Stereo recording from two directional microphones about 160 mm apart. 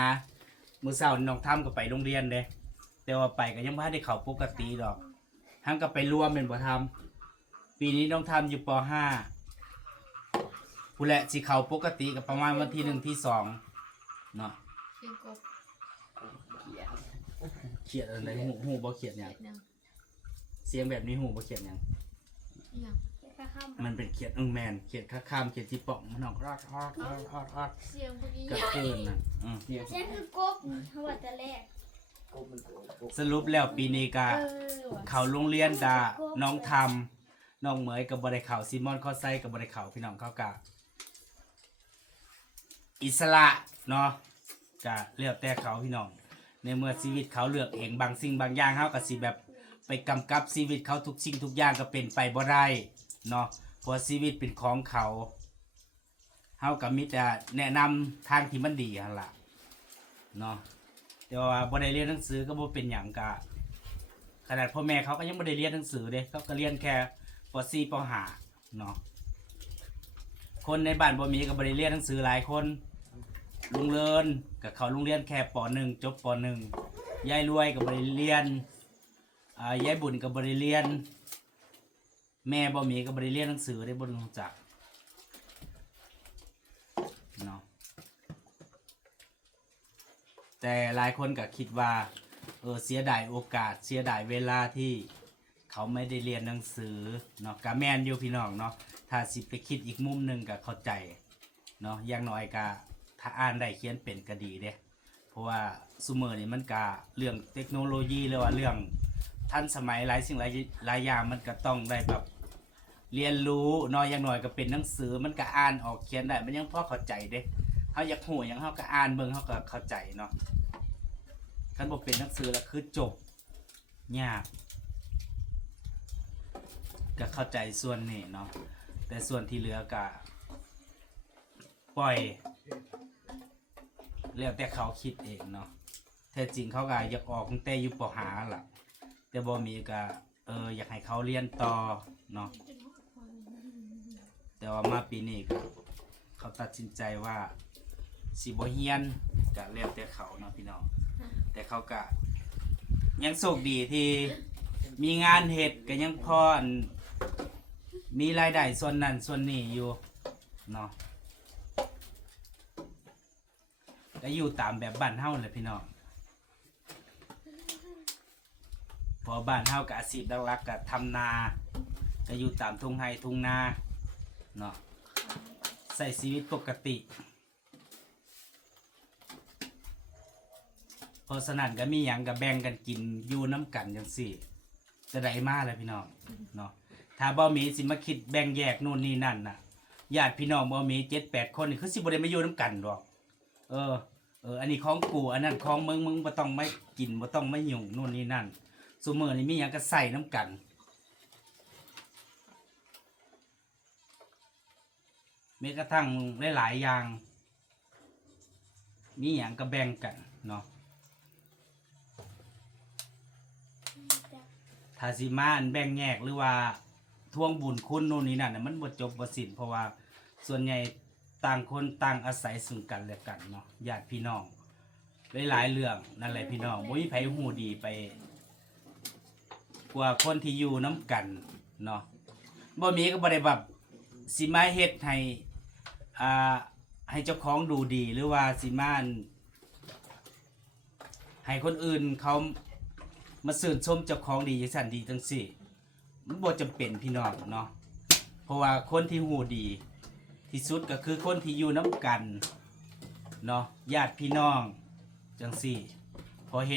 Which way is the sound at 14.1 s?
50° right (ahead or behind).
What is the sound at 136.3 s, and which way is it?
Speech, centre (ahead or behind).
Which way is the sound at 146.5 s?
Centre (ahead or behind).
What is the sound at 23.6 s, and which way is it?
Speech, centre (ahead or behind).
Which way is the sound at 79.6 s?
5° left (ahead or behind).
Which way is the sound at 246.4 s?
Centre (ahead or behind).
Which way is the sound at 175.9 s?
5° left (ahead or behind).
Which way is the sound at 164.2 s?
5° left (ahead or behind).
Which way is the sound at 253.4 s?
5° left (ahead or behind).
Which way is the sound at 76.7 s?
Centre (ahead or behind).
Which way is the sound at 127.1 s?
5° left (ahead or behind).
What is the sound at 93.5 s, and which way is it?
Speech, centre (ahead or behind).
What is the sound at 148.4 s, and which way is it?
Speech, 5° left (ahead or behind).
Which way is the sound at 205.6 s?
5° left (ahead or behind).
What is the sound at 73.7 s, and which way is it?
Speech, 5° left (ahead or behind).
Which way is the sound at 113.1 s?
5° left (ahead or behind).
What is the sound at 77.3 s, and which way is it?
Speech, 5° left (ahead or behind).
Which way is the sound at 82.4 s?
5° left (ahead or behind).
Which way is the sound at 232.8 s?
Centre (ahead or behind).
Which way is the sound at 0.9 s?
5° left (ahead or behind).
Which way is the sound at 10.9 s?
Centre (ahead or behind).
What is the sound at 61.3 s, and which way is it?
Speech, 5° left (ahead or behind).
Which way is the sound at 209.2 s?
5° left (ahead or behind).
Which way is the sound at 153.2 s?
5° left (ahead or behind).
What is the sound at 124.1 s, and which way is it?
Speech, 5° left (ahead or behind).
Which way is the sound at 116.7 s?
Centre (ahead or behind).